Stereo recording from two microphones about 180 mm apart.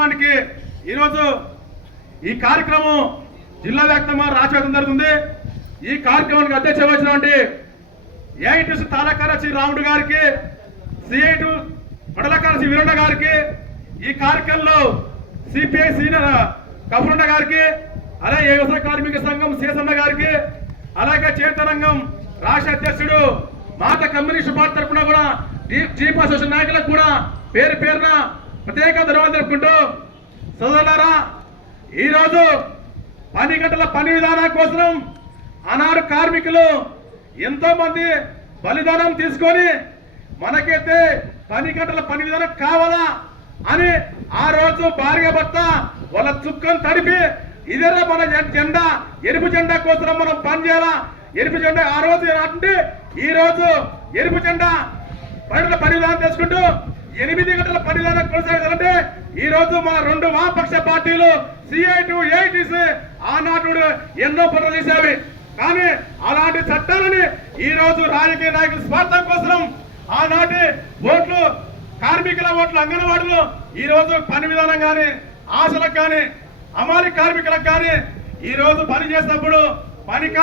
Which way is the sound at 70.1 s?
50° right (ahead or behind).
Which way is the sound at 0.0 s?
60° right (ahead or behind).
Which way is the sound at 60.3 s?
65° right (ahead or behind).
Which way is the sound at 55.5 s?
65° right (ahead or behind).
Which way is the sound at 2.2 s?
55° right (ahead or behind).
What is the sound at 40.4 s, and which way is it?
A man's voice, 70° right (ahead or behind).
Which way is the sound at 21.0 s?
50° right (ahead or behind).